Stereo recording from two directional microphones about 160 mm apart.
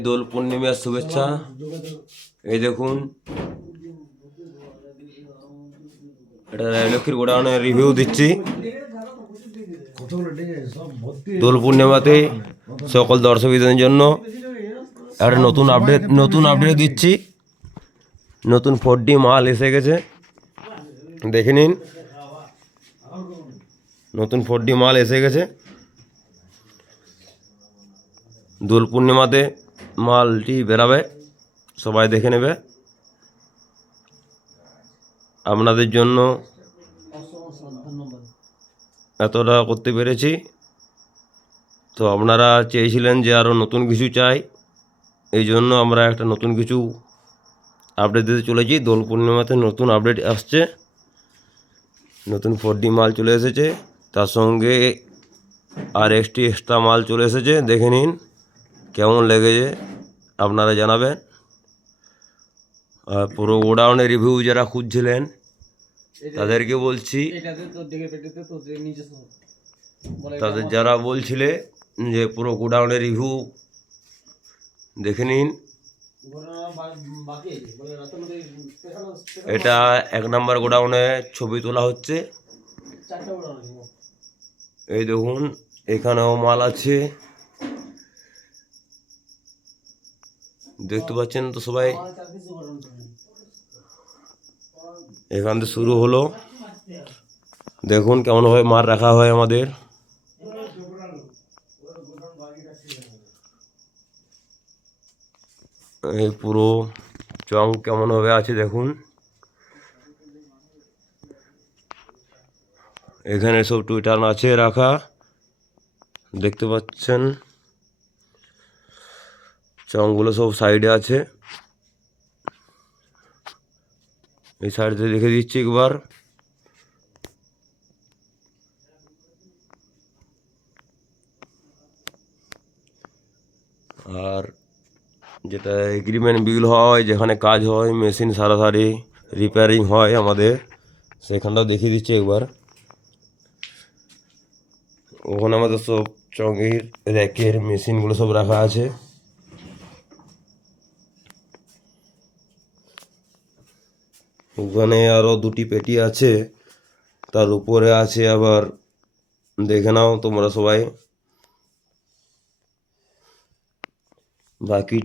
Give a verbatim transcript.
দোল পূর্ণিমার শুভেচ্ছা। এই দেখুন এটা লক্ষ্মীর গোডাউনের রিভিউ দিচ্ছি। দোল পূর্ণিমাতে সকল দর্শকদের জন্য একটা নতুন আপডেট নতুন আপডেট দিচ্ছি। নতুন ফোর ডি মাল এসে গেছে, দেখে নিন। নতুন ফোর ডি মাল এসে গেছে। দোল পূর্ণিমাতে মালটি বেরাবে, সবাই দেখে নেবে। আপনাদের জন্য এতটা করতে পেরেছি। তো আপনারা চেয়েছিলেন যে আরও নতুন কিছু চাই, এই জন্য আমরা একটা নতুন কিছু আপডেট দিতে চলেছি। দোল পূর্ণিমাতে নতুন আপডেট আসছে, নতুন ফোর ডি মাল চলে এসেছে, তার সঙ্গে আর এক্সটি এক্সট্রা মাল চলে এসেছে। দেখে নিন কেমন লেগেছে আপনারা জানাবেন। আর পুরো গোডাউনের রিভিউ যারা খুঁজছিলেন তাদেরকে বলছি, তাদের যারা বলছিলে যে পুরো গোডাউনের রিভিউ দেখে নিন। এটা এক নম্বর গোডাউনে ছবি তোলা হচ্ছে। এই দেখুন এখানেও মাল আছে, দেখতে পাচ্ছেন তো সবাই। এখান থেকে শুরু হলো, দেখুন কেমনভাবে মাল রাখা হয় আমাদের। এই পুরো চং কেমনভাবে আছে দেখুন। এখানে সব টুইটার আছে রাখা, দেখতে পাচ্ছেন। চংগুলো সব সাইডে আছে, এই সাইডে দেখে দিচ্ছি একবার। আর যেটা এগ্রিমেন্ট বিল হয়, যেখানে কাজ হয়, মেশিন সারাসারি রিপেয়ারিং হয় আমাদের, সেখানটাও দেখিয়ে দিচ্ছি একবার। ওখানে আমাদের সব চঙের র্যাকের মেশিনগুলো সব রাখা আছে। ওখানে আরও দুটি পেটি আছে, তার উপরে আছে আবার, দেখে নাও তোমরা সবাই। বাকি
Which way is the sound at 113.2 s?
25° left (ahead or behind).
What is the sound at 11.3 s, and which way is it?
Speech, 10° left (ahead or behind).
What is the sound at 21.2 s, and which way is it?
Speech, 10° left (ahead or behind).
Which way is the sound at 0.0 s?
Centre (ahead or behind).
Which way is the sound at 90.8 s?
Centre (ahead or behind).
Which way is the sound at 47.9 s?
10° left (ahead or behind).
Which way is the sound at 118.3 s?
15° left (ahead or behind).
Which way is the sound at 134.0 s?
45° left (ahead or behind).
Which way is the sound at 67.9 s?
60° right (ahead or behind).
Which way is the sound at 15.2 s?
15° right (ahead or behind).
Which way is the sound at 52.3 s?
20° left (ahead or behind).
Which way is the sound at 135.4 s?
35° left (ahead or behind).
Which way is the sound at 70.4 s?
5° right (ahead or behind).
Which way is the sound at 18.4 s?
20° left (ahead or behind).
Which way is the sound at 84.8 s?
5° right (ahead or behind).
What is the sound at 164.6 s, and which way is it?
Speech, 15° left (ahead or behind).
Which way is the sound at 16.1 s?
25° right (ahead or behind).